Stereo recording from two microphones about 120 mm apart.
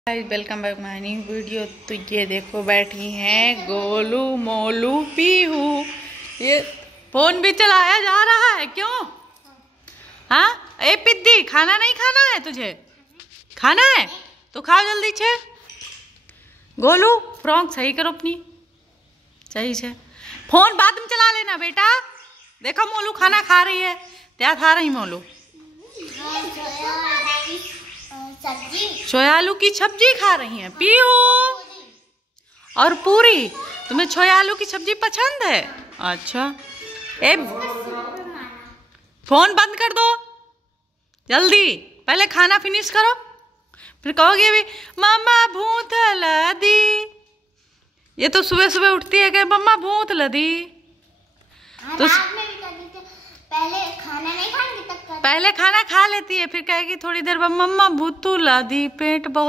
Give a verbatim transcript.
Welcome back my new video. तो ये देखो बैठी हैं गोलू मोलू पीहू। ये फोन भी चलाया जा रहा है क्यों? हाँ ए पिद्दी, खाना नहीं खाना है तुझे? खाना है तो खाओ जल्दी छे। गोलू फ्रॉक सही करो अपनी, सही छे। फोन बाद में चला लेना बेटा। देखो मोलू खाना खा रही है। क्या खा रही मोलू? छोयालू की सब्जी खा रही हैं पीहू और पूरी। तुम्हें छोयालू की सब्जी पसंद है? अच्छा ए फोन बंद कर दो जल्दी, पहले खाना फिनिश करो, फिर कहोगे भी मम्मा भूत लदी। ये तो सुबह सुबह उठती है कि मम्मा भूत लदी। तो पहले खाना नहीं खाएंगे तब कर... पहले खाना खा लेती है, फिर कहेगी थोड़ी देर बाद मम्मा भूतू ला दी, पेट बहुत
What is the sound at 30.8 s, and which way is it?
A woman's voice, 15° right (ahead or behind).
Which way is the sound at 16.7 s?
20° left (ahead or behind).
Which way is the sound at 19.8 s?
10° left (ahead or behind).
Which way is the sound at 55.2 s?
10° left (ahead or behind).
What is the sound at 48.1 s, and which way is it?
A woman's voice, 5° right (ahead or behind).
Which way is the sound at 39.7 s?
10° right (ahead or behind).